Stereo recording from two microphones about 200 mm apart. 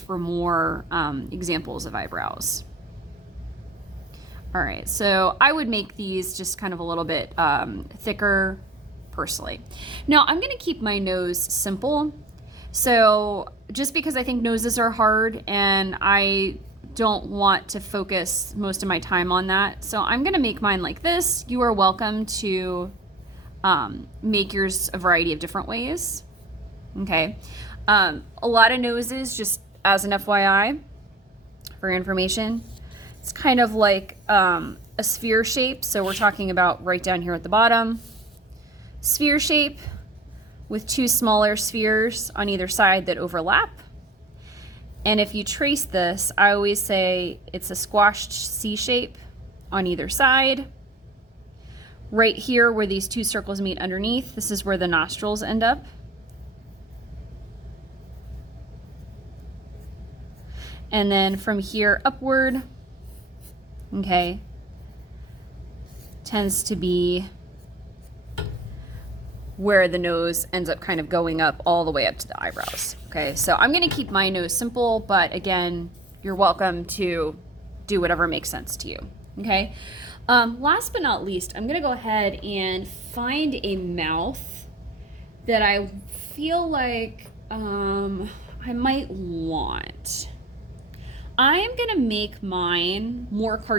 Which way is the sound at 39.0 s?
15° right (ahead or behind).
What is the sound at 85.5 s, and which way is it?
A woman's voice, 40° right (ahead or behind).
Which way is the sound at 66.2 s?
20° right (ahead or behind).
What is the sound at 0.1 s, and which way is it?
Speech, 20° right (ahead or behind).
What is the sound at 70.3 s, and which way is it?
A woman's voice, 15° right (ahead or behind).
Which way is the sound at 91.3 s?
30° right (ahead or behind).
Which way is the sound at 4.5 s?
20° right (ahead or behind).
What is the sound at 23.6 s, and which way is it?
A woman's voice, 20° right (ahead or behind).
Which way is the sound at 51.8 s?
20° right (ahead or behind).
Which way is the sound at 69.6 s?
10° right (ahead or behind).